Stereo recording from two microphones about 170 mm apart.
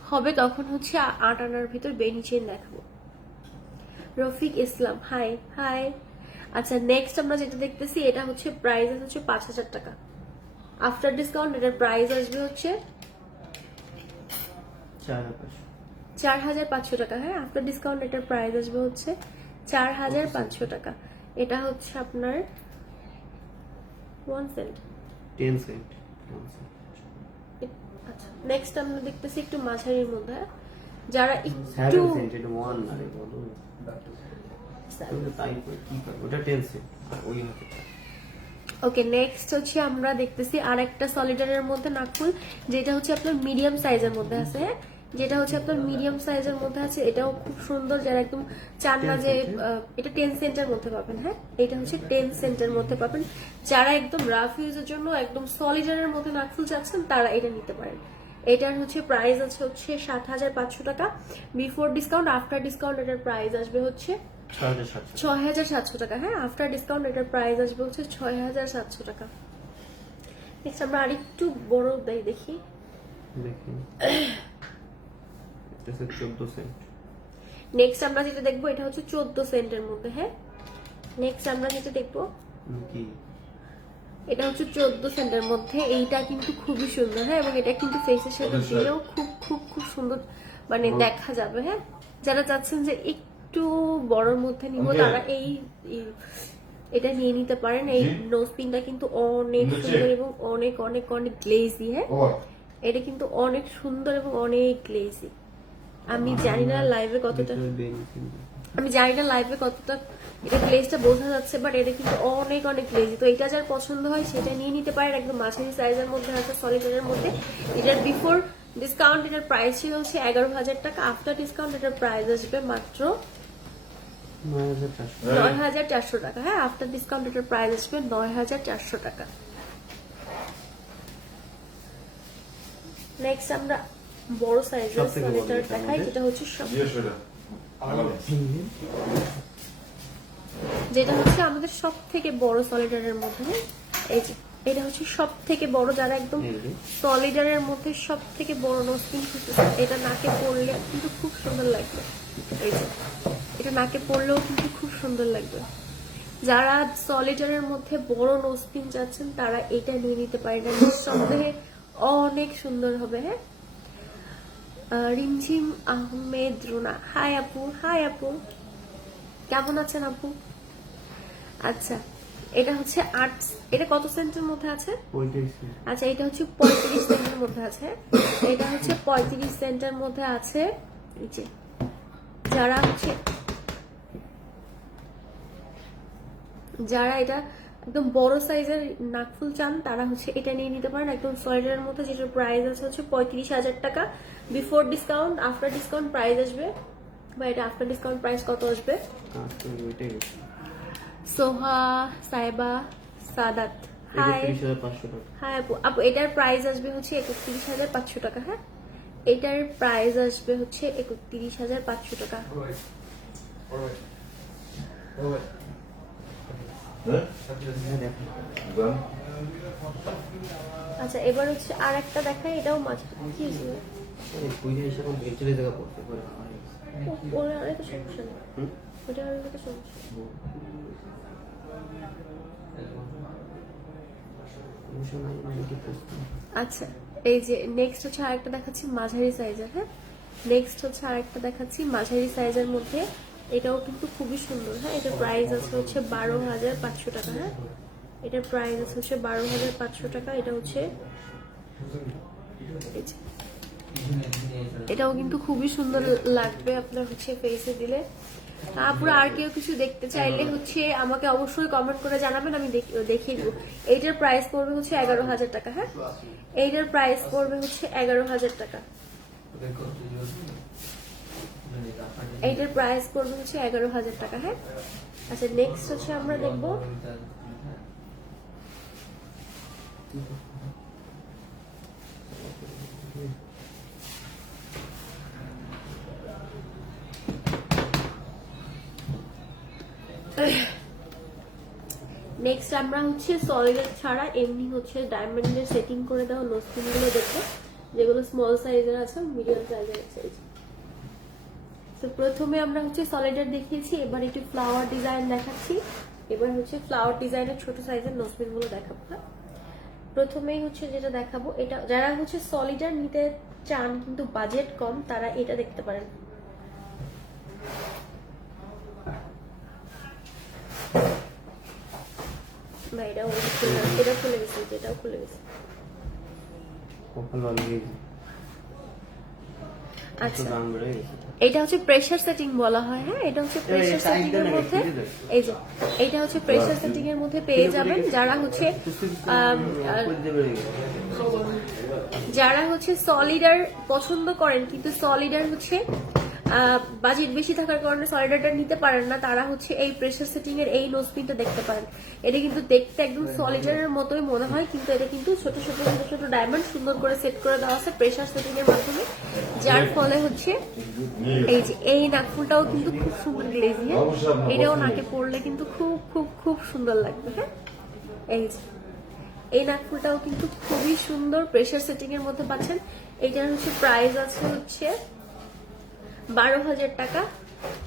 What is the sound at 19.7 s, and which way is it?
A woman's voice, 10° right (ahead or behind).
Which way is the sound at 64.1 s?
15° right (ahead or behind).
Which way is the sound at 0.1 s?
5° right (ahead or behind).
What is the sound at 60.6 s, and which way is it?
A woman's voice, 15° right (ahead or behind).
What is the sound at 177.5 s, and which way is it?
A woman's voice, 15° right (ahead or behind).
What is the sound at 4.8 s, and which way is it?
A woman's voice, 15° right (ahead or behind).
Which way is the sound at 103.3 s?
10° right (ahead or behind).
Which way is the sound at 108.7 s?
15° right (ahead or behind).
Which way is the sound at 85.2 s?
20° right (ahead or behind).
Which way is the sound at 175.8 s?
10° right (ahead or behind).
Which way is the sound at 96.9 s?
10° right (ahead or behind).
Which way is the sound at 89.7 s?
15° right (ahead or behind).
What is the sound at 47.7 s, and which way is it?
A woman's voice, 15° right (ahead or behind).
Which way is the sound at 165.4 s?
15° right (ahead or behind).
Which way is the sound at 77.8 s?
15° right (ahead or behind).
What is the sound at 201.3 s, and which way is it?
A woman's voice, 10° right (ahead or behind).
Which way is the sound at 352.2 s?
15° right (ahead or behind).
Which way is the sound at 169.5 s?
15° right (ahead or behind).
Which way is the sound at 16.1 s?
15° right (ahead or behind).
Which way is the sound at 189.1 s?
15° right (ahead or behind).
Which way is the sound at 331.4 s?
10° right (ahead or behind).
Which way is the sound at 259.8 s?
15° right (ahead or behind).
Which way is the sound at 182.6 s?
10° right (ahead or behind).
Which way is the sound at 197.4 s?
15° right (ahead or behind).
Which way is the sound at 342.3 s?
15° right (ahead or behind).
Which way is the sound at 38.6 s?
15° right (ahead or behind).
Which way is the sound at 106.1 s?
10° right (ahead or behind).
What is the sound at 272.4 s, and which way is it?
A woman's voice, 15° right (ahead or behind).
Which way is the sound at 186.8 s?
15° right (ahead or behind).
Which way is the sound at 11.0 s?
15° right (ahead or behind).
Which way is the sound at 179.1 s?
15° right (ahead or behind).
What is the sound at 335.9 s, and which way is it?
A woman's voice, 10° right (ahead or behind).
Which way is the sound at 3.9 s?
15° right (ahead or behind).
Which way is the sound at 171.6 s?
15° right (ahead or behind).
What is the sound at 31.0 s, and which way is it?
A woman's voice, 15° right (ahead or behind).